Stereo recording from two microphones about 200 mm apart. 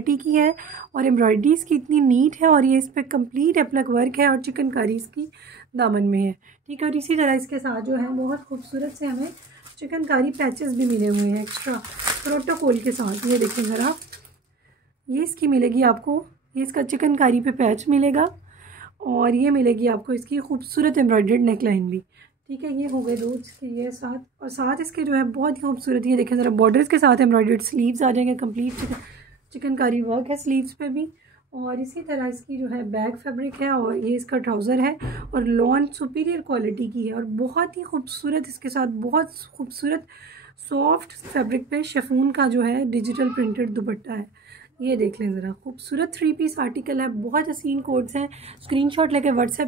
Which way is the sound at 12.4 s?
50° right (ahead or behind).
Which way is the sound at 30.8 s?
55° right (ahead or behind).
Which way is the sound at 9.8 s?
55° right (ahead or behind).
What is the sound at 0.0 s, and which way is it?
A woman's voice, 45° right (ahead or behind).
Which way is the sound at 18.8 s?
45° right (ahead or behind).